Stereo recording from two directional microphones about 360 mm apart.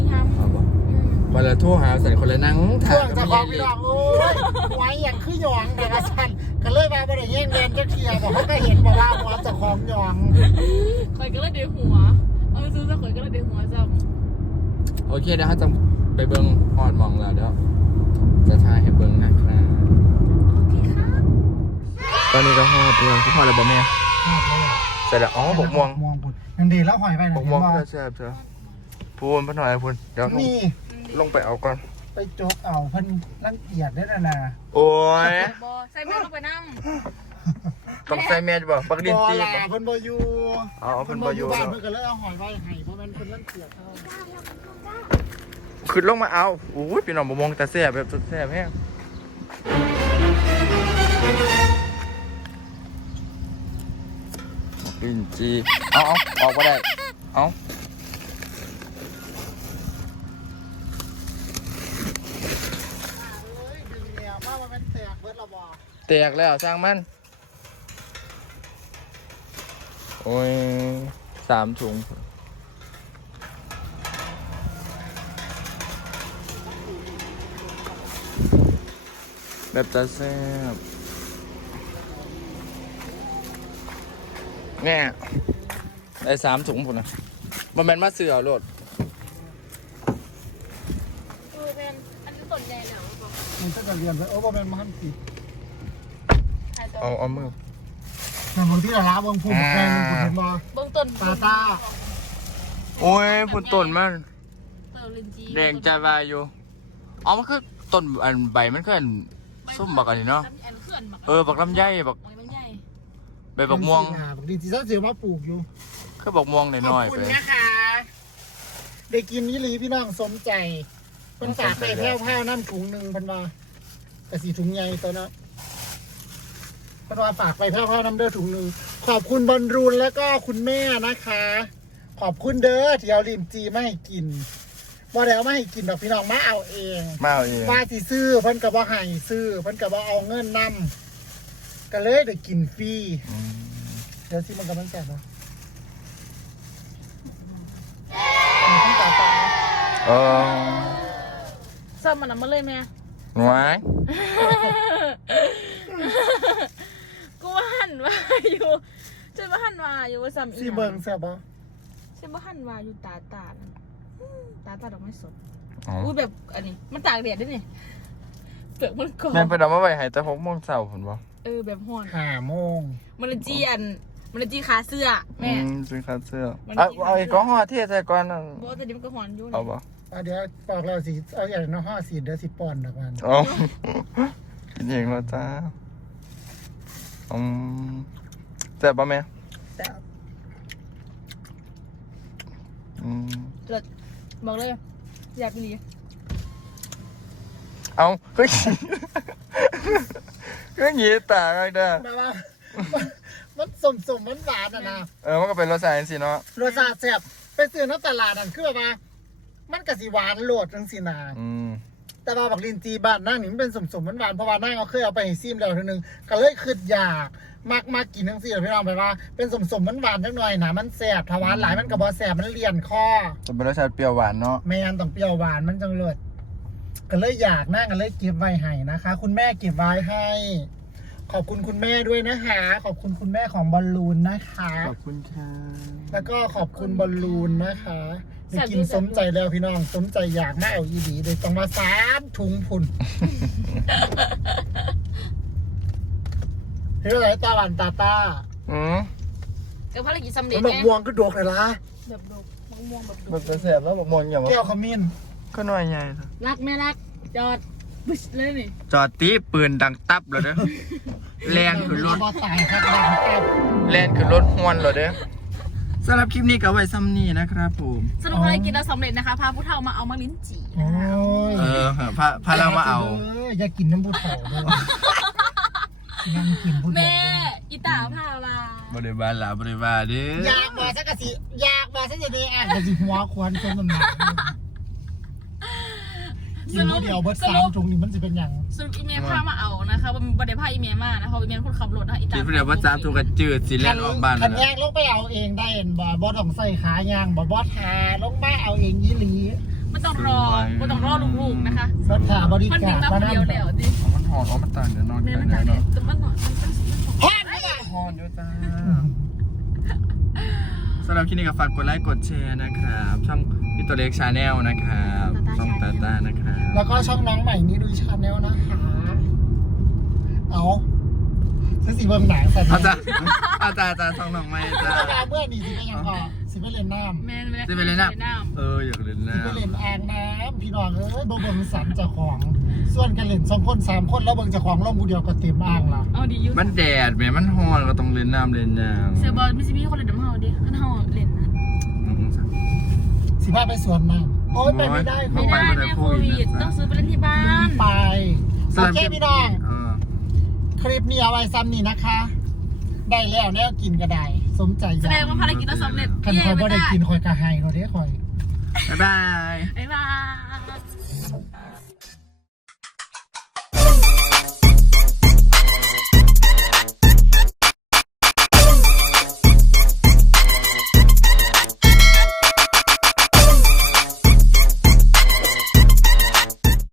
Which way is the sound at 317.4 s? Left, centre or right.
Centre.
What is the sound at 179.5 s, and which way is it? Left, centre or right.
Speech, centre.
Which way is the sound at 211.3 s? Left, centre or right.
Centre.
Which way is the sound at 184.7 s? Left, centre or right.
Centre.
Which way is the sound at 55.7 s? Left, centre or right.
Centre.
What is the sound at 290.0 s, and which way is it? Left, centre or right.
Speech, centre.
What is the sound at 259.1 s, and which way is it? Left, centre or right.
A woman's voice, centre.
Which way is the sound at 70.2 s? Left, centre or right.
Centre.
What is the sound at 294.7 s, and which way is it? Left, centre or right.
Speech, centre.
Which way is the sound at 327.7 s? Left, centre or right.
Centre.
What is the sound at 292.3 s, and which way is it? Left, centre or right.
Speech, centre.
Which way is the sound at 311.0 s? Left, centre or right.
Centre.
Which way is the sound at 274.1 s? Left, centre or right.
Centre.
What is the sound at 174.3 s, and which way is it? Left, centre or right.
A man's voice, centre.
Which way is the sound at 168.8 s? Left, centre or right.
Centre.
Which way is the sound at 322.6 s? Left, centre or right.
Centre.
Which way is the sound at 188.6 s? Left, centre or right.
Centre.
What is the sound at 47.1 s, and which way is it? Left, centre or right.
Speech, centre.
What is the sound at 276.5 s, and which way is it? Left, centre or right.
A woman's voice, centre.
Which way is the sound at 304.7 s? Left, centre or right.
Centre.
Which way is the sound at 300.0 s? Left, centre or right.
Centre.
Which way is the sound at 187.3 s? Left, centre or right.
Centre.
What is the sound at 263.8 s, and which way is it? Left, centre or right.
A woman's voice, centre.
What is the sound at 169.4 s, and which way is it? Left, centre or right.
Speech, centre.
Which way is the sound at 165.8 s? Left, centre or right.
Centre.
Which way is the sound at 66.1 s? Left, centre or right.
Left.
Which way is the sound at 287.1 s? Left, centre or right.
Centre.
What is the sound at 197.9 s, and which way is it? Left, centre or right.
Speech, centre.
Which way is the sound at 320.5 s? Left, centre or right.
Centre.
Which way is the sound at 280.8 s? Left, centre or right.
Centre.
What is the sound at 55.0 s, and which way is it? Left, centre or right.
Speech, centre.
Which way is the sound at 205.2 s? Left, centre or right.
Centre.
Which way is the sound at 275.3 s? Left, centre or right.
Centre.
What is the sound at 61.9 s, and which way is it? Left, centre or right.
Zipper, centre.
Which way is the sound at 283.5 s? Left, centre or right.
Centre.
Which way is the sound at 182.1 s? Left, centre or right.
Centre.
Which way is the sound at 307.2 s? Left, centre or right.
Centre.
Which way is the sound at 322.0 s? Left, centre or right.
Centre.